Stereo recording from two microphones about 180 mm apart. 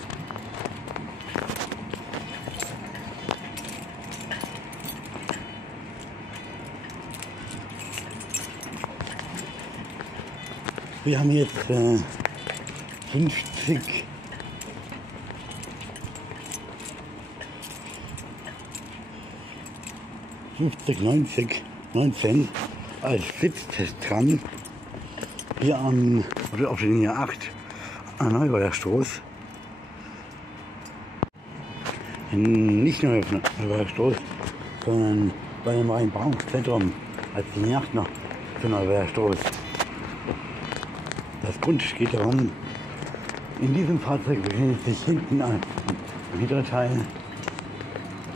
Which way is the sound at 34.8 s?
25° right (ahead or behind).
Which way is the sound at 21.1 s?
15° right (ahead or behind).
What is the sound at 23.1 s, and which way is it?
Speech, 5° right (ahead or behind).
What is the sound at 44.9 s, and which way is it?
Speech, 15° right (ahead or behind).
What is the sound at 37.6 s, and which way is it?
Speech, 25° right (ahead or behind).